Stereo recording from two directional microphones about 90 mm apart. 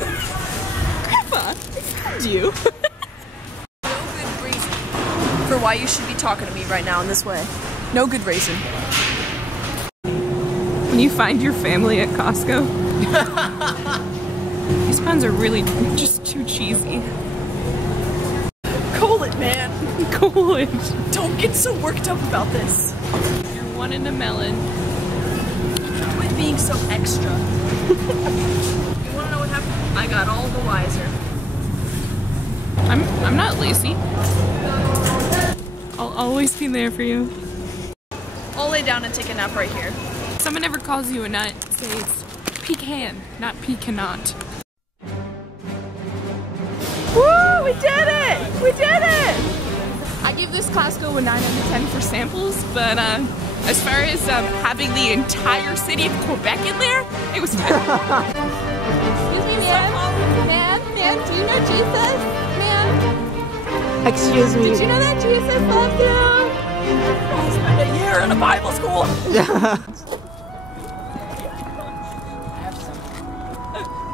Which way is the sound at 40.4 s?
5° left (ahead or behind).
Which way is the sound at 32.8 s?
Centre (ahead or behind).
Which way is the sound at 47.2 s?
Centre (ahead or behind).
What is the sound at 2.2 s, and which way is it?
Speech, 40° left (ahead or behind).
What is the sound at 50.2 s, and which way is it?
Speech, 40° right (ahead or behind).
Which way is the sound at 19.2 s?
20° right (ahead or behind).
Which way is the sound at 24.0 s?
5° left (ahead or behind).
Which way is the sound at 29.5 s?
Centre (ahead or behind).